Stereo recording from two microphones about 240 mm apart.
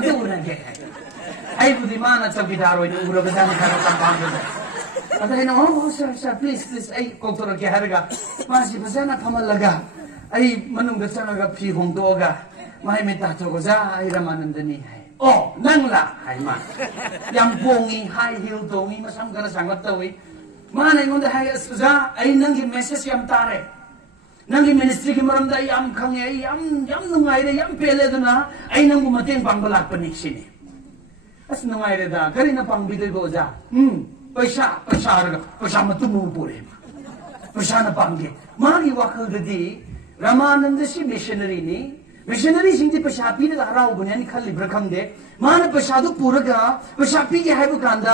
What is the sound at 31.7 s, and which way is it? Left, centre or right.
A man's voice, left.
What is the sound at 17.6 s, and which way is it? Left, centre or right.
A man's voice, left.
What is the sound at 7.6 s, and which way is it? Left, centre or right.
A man's voice, left.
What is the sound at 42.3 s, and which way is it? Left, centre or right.
A woman's voice, left.